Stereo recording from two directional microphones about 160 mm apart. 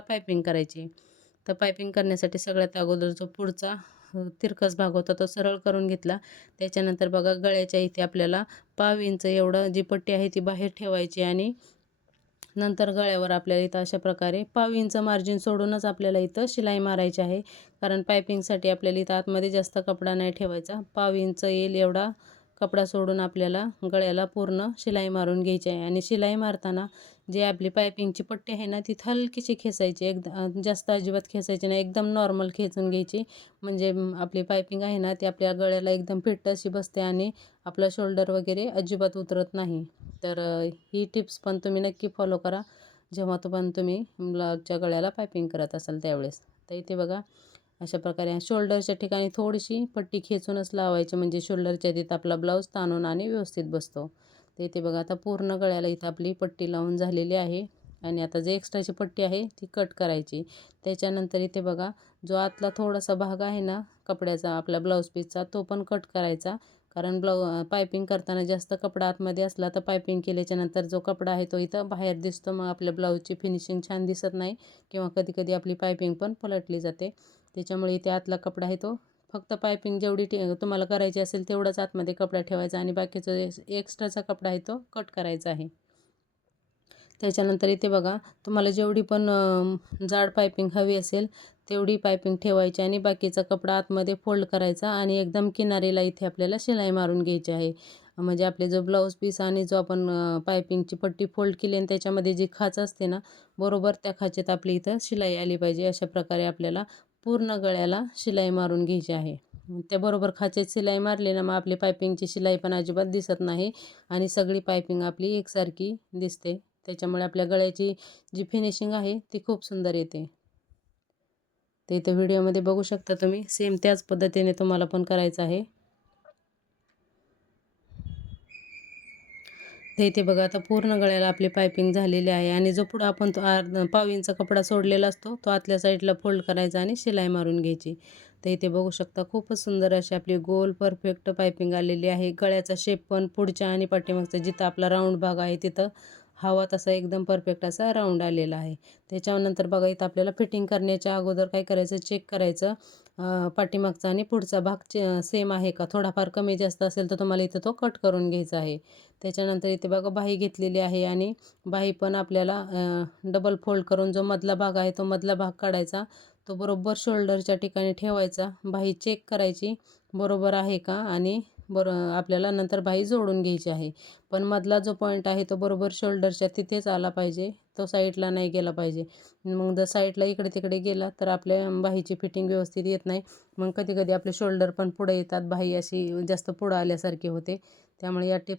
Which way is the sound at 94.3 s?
30° left (ahead or behind).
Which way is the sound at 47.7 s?
30° left (ahead or behind).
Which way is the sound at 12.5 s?
45° left (ahead or behind).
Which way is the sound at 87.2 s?
35° left (ahead or behind).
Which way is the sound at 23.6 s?
35° left (ahead or behind).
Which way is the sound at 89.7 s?
25° left (ahead or behind).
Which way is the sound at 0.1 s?
55° left (ahead or behind).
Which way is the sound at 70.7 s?
30° left (ahead or behind).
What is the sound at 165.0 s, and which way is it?
Speech, 35° left (ahead or behind).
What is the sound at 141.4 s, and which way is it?
Speech, 45° left (ahead or behind).